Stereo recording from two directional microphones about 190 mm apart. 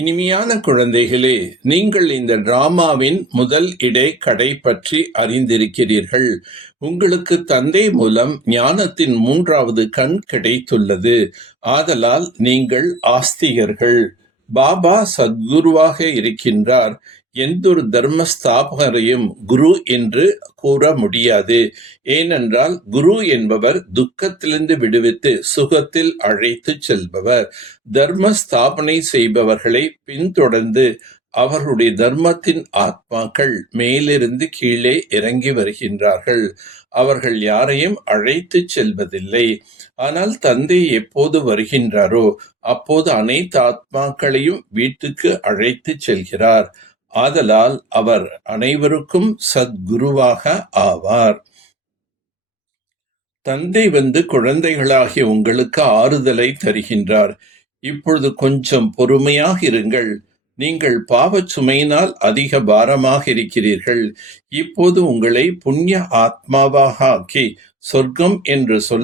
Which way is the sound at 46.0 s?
35° right (ahead or behind).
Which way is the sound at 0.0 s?
25° right (ahead or behind).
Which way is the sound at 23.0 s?
35° right (ahead or behind).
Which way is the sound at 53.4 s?
35° right (ahead or behind).